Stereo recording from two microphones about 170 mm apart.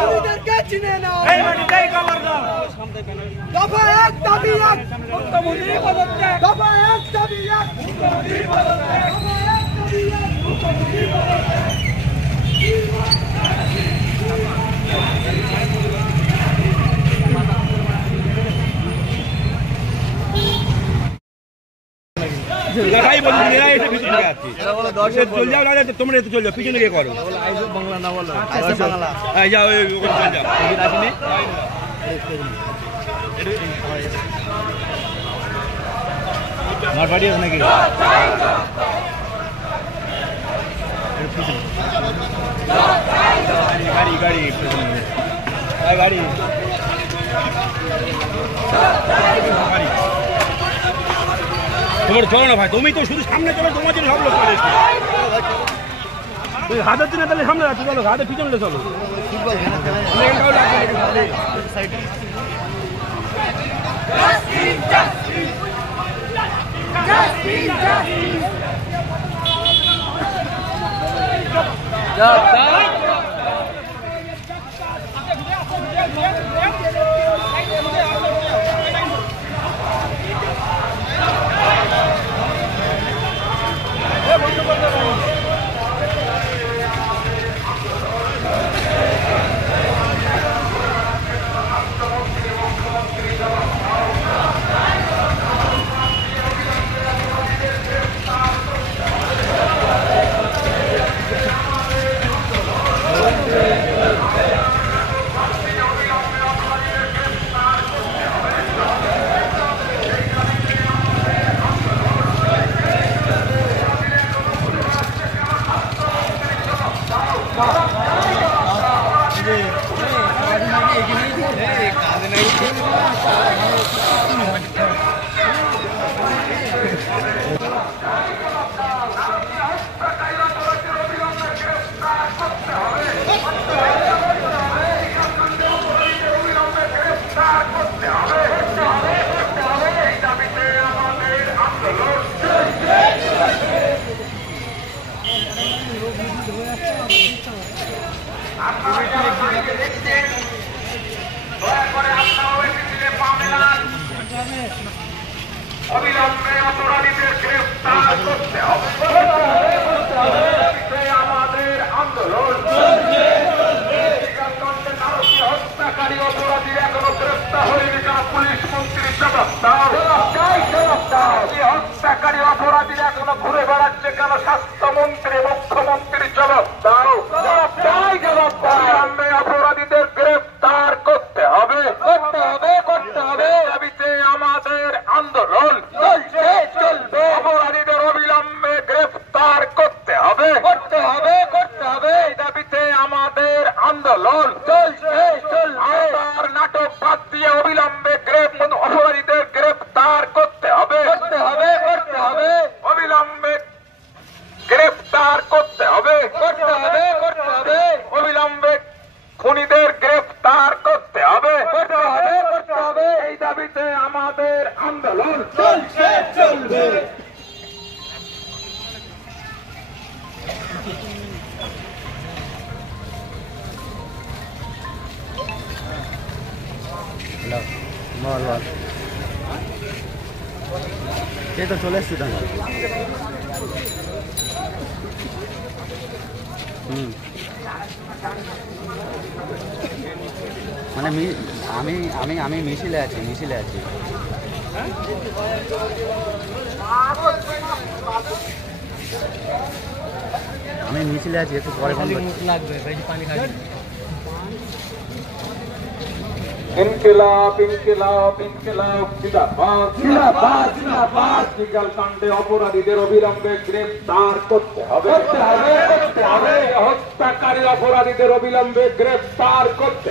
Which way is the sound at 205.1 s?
20° left (ahead or behind).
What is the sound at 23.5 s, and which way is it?
A man's voice, 55° left (ahead or behind).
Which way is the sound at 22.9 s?
80° left.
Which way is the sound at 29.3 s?
70° left (ahead or behind).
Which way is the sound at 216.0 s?
75° left (ahead or behind).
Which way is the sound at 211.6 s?
5° left (ahead or behind).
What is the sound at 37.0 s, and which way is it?
Speech, 45° left (ahead or behind).